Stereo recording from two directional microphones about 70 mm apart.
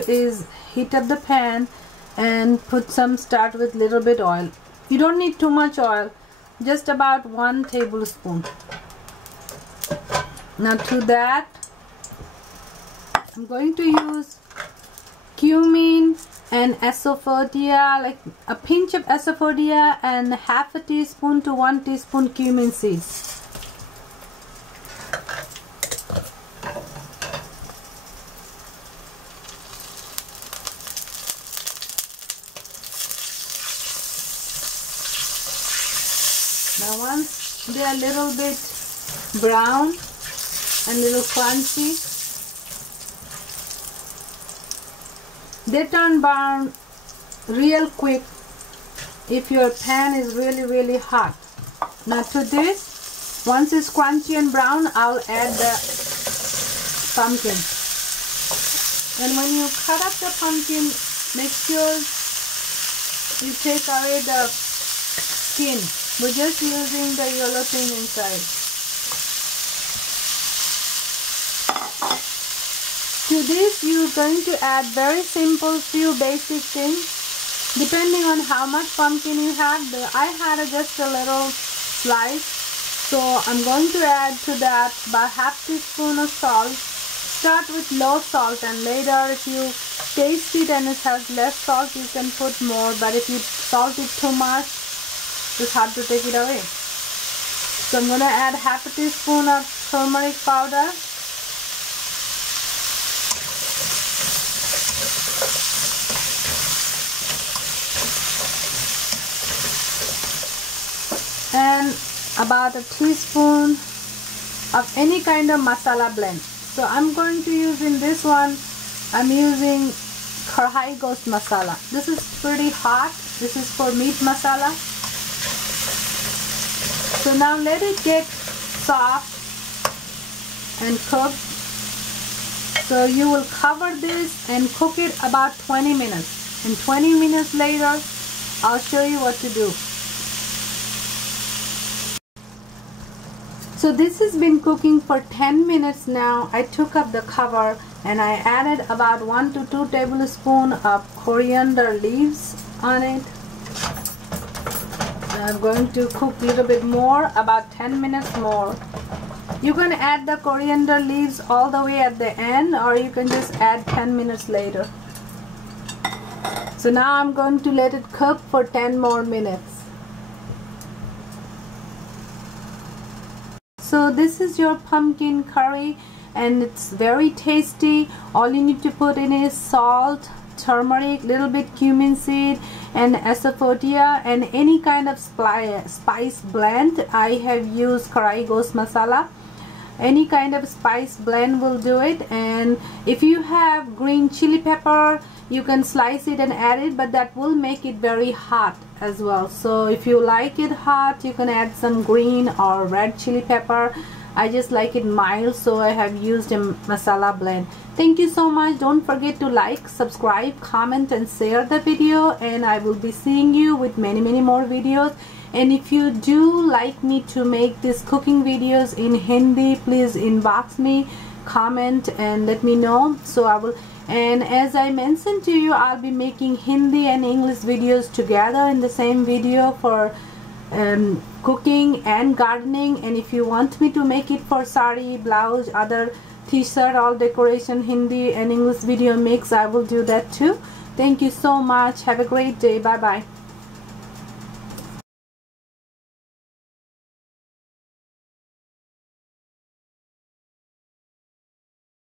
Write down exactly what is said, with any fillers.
is heat up the pan and put some, start with little bit oil. You don't need too much oil, just about one tablespoon. Now to that I'm going to use cumin and asafoetida, like a pinch of asafoetida and half a teaspoon to one teaspoon cumin seeds. Now once they are a little bit brown and a little crunchy, they turn brown real quick if your pan is really really hot. Now to this, once it's crunchy and brown, I'll add the pumpkin. And when you cut up the pumpkin, make sure you take away the skin. We're just using the yellow thing inside. To this you're going to add very simple few basic things depending on how much pumpkin you have. I had a, just a little slice, so I'm going to add to that about half teaspoon of salt. Start with low salt and later if you taste it and it has less salt you can put more, but if you salt it too much it's hard to take it away. So I'm going to add half a teaspoon of turmeric powder. And about a teaspoon of any kind of masala blend. So I'm going to use in this one, I'm using Kadhai Ghost masala. This is pretty hot. This is for meat masala. So now let it get soft and cooked. So you will cover this and cook it about twenty minutes. And twenty minutes later, I'll show you what to do. So this has been cooking for ten minutes now. I took up the cover and I added about one to two tablespoons of coriander leaves on it. I'm going to cook a little bit more, about ten minutes more. You can add the coriander leaves all the way at the end, or you can just add ten minutes later. So now I'm going to let it cook for ten more minutes. So this is your pumpkin curry and it's very tasty. All you need to put in is salt, turmeric, little bit cumin seed and asafoetida and any kind of spice blend. I have used Kadhai Ghost masala. Any kind of spice blend will do it. And if you have green chili pepper, you can slice it and add it, but that will make it very hot as well. So if you like it hot, you can add some green or red chili pepper. I just like it mild, so I have used a masala blend. Thank you so much. Don't forget to like, subscribe, comment and share the video, and I will be seeing you with many many more videos. And if you do like me to make these cooking videos in Hindi, please inbox me, comment and let me know. So I will, and as I mentioned to you, I'll be making Hindi and English videos together in the same video for um, cooking and gardening. And if you want me to make it for sari, blouse, other t-shirt, all decoration, Hindi and English video mix, I will do that too. Thank you so much. Have a great day. Bye bye.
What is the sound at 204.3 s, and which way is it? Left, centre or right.
A woman's voice, left.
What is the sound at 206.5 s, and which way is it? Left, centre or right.
A woman's voice, left.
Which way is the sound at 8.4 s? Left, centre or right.
Centre.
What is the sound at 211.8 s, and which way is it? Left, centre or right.
A woman's voice, left.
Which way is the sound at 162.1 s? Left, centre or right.
Left.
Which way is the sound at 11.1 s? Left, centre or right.
Left.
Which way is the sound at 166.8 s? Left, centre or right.
Left.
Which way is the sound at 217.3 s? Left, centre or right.
Left.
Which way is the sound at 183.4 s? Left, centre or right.
Left.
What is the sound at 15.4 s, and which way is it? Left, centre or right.
Speech, left.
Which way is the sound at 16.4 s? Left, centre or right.
Left.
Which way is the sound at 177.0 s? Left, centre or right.
Left.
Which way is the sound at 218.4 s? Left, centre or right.
Left.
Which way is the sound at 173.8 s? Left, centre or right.
Left.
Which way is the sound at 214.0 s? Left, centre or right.
Left.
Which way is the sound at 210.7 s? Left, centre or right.
Left.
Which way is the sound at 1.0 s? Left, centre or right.
Left.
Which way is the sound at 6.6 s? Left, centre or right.
Left.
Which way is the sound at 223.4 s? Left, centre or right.
Left.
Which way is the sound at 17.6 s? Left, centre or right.
Left.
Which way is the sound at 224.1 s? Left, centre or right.
Left.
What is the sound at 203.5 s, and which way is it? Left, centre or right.
Speech, left.